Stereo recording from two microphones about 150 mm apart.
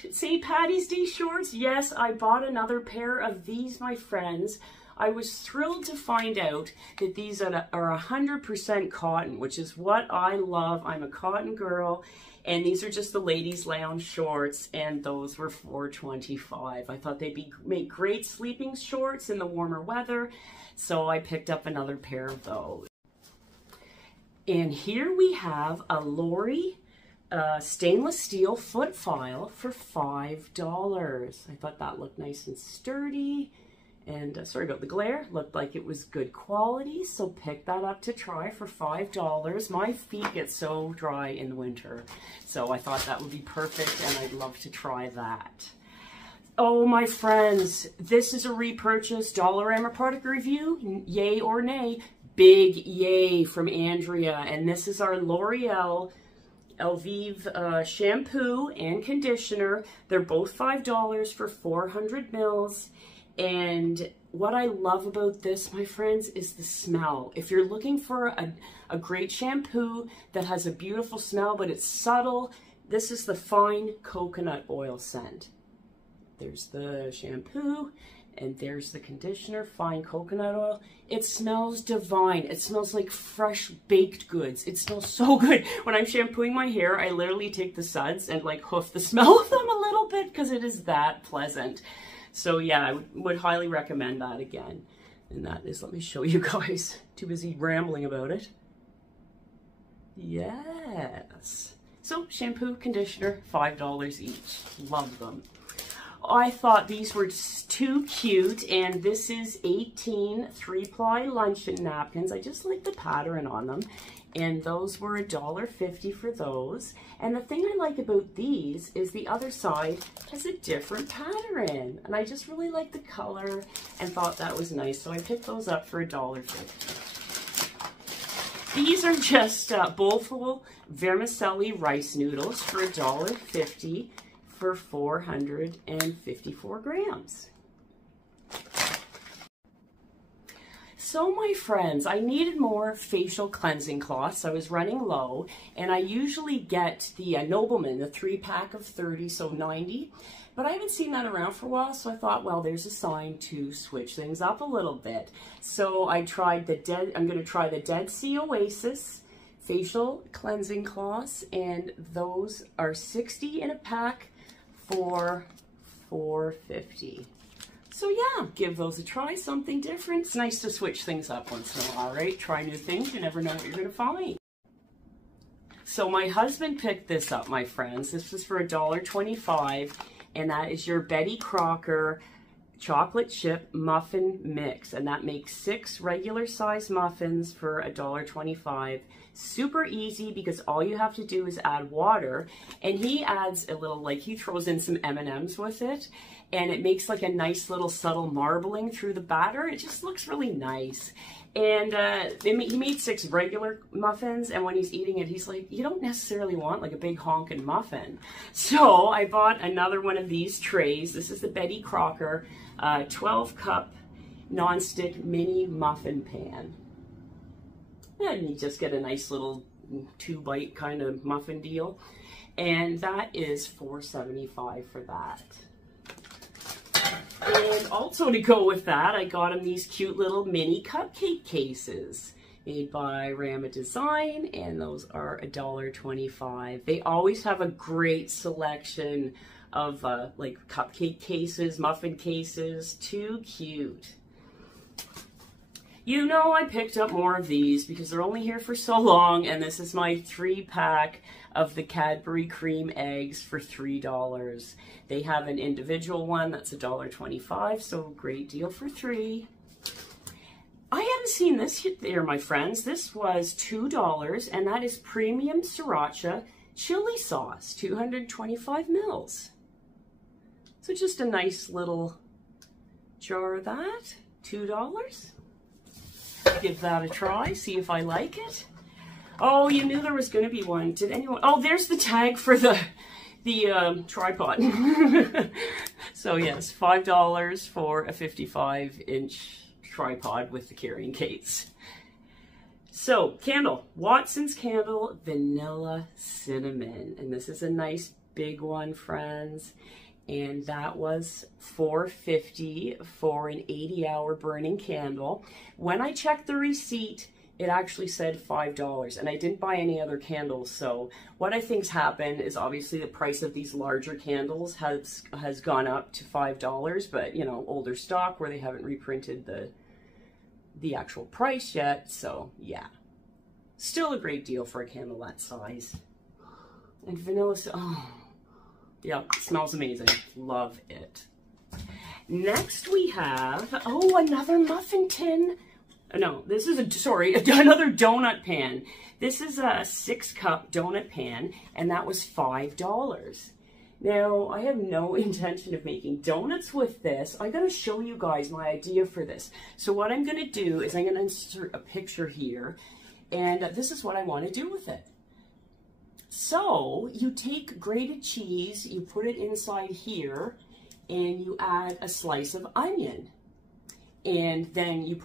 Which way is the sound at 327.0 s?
5° right (ahead or behind).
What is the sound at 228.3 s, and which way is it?
Speech, 15° right (ahead or behind).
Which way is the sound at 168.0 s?
10° right (ahead or behind).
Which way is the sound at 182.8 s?
5° left (ahead or behind).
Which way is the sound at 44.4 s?
10° right (ahead or behind).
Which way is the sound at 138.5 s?
5° right (ahead or behind).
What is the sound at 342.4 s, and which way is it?
Speech, 5° right (ahead or behind).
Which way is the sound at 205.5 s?
5° right (ahead or behind).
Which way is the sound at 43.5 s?
20° right (ahead or behind).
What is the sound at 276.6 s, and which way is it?
Speech, 5° right (ahead or behind).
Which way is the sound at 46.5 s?
10° right (ahead or behind).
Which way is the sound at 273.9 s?
Centre (ahead or behind).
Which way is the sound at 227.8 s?
20° right (ahead or behind).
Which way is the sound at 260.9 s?
5° right (ahead or behind).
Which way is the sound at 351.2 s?
30° right (ahead or behind).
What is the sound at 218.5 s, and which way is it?
Speech, 5° left (ahead or behind).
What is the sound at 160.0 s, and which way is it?
Speech, centre (ahead or behind).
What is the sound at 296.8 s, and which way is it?
A woman's voice, centre (ahead or behind).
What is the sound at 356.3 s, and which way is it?
Speech, 30° right (ahead or behind).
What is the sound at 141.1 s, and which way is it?
Speech, 5° right (ahead or behind).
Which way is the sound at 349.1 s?
Centre (ahead or behind).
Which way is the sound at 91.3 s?
5° right (ahead or behind).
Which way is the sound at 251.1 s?
Centre (ahead or behind).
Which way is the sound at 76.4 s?
15° right (ahead or behind).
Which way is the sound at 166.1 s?
5° left (ahead or behind).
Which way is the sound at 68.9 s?
10° right (ahead or behind).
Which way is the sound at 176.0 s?
10° right (ahead or behind).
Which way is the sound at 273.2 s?
Centre (ahead or behind).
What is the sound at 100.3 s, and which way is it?
Speech, centre (ahead or behind).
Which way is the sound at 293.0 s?
5° right (ahead or behind).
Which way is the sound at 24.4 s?
5° right (ahead or behind).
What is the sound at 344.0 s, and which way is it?
Speech, 15° left (ahead or behind).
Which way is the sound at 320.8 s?
Centre (ahead or behind).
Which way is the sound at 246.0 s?
10° right (ahead or behind).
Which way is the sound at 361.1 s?
25° right (ahead or behind).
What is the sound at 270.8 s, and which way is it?
Speech, centre (ahead or behind).